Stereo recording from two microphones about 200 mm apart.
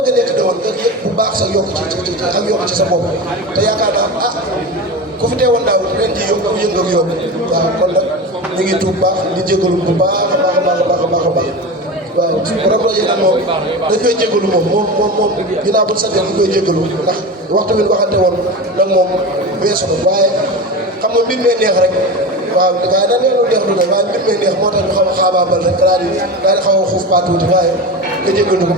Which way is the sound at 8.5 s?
45° right (ahead or behind).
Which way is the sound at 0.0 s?
45° right (ahead or behind).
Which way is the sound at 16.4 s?
45° right (ahead or behind).